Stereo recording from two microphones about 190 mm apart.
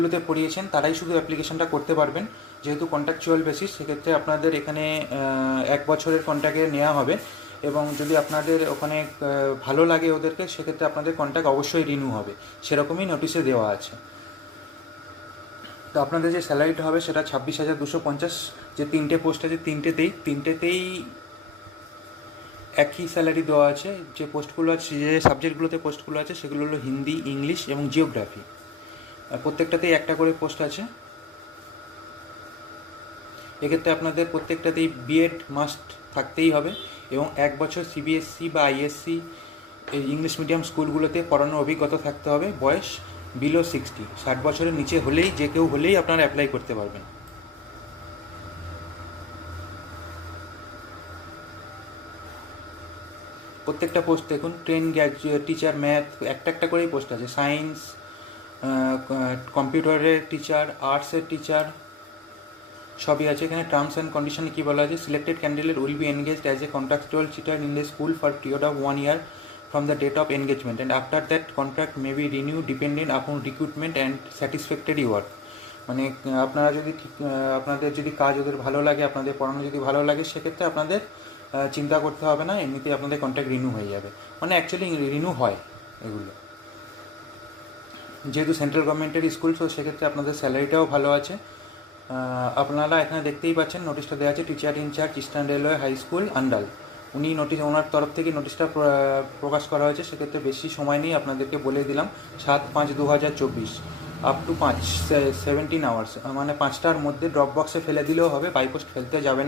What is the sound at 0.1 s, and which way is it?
Speech, 25° left (ahead or behind).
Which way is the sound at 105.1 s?
25° left (ahead or behind).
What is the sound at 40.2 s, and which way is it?
Speech, 35° left (ahead or behind).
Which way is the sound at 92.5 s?
25° left (ahead or behind).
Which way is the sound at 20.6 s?
30° left (ahead or behind).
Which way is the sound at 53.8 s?
30° left (ahead or behind).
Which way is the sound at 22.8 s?
30° left (ahead or behind).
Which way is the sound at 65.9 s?
30° left (ahead or behind).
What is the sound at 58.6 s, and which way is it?
Speech, 30° left (ahead or behind).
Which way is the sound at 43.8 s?
30° left (ahead or behind).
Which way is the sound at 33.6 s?
35° left (ahead or behind).